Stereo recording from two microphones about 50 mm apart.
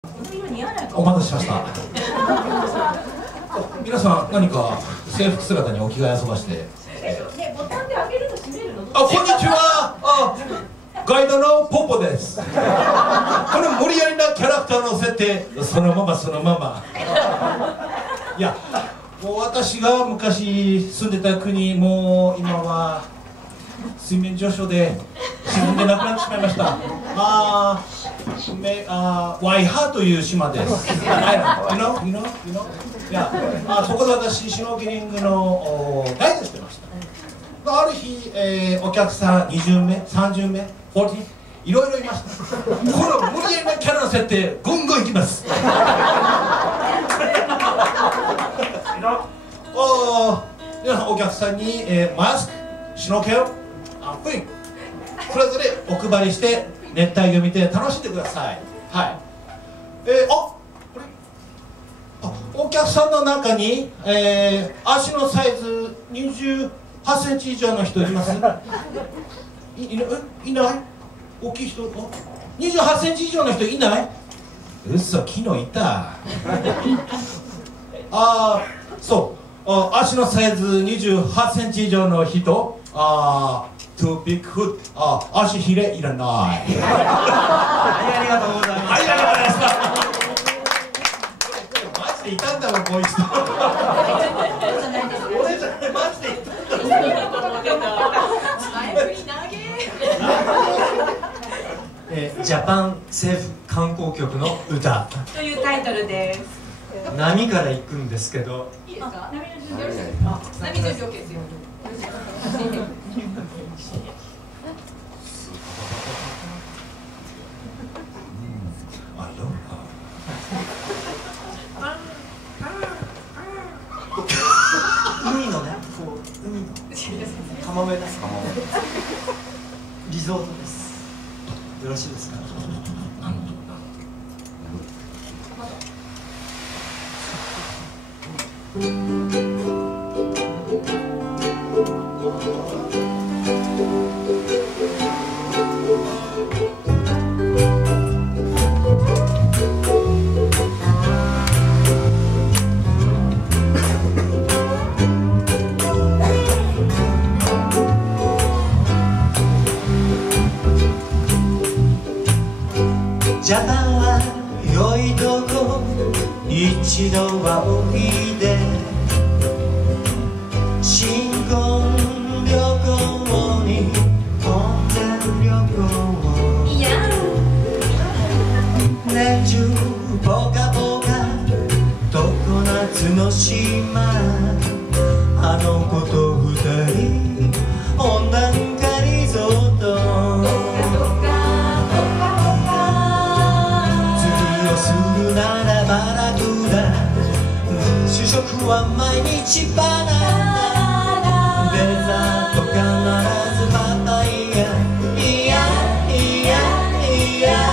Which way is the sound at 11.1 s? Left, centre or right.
Left.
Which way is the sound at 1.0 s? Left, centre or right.
Left.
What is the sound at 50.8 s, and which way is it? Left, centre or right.
Speech, left.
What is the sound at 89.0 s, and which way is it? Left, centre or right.
Music, left.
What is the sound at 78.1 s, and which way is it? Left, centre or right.
A man's voice, left.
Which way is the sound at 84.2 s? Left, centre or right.
Left.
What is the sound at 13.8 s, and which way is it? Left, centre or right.
Speech, left.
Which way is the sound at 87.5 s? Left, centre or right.
Left.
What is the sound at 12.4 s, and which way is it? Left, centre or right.
Speech, centre.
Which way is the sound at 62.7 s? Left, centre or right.
Left.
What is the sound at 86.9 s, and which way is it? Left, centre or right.
Speech, centre.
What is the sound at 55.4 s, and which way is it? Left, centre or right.
Speech, left.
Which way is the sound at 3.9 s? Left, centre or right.
Left.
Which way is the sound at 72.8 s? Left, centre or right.
Left.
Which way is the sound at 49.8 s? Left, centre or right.
Left.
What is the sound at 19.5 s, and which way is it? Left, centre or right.
Speech, left.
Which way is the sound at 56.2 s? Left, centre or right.
Left.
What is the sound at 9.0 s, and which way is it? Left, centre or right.
Music, centre.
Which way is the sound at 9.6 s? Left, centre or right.
Centre.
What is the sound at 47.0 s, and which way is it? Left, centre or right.
Chatter, centre.